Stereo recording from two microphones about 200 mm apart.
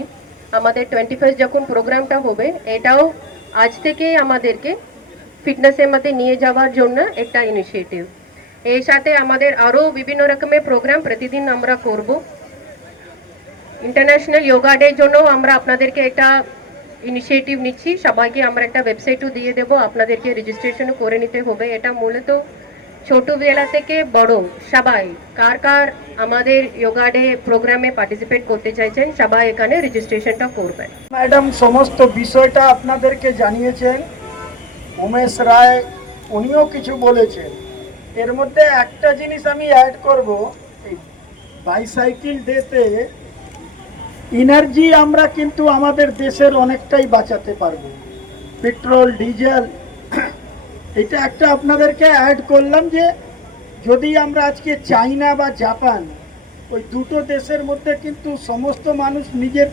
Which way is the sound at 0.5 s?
50° right (ahead or behind).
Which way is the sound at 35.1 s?
40° right (ahead or behind).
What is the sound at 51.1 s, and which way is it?
A man's voice, 40° right (ahead or behind).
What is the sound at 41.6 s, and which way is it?
A man's voice, 45° right (ahead or behind).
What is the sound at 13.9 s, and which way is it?
A woman's voice, 60° right (ahead or behind).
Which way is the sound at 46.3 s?
40° right (ahead or behind).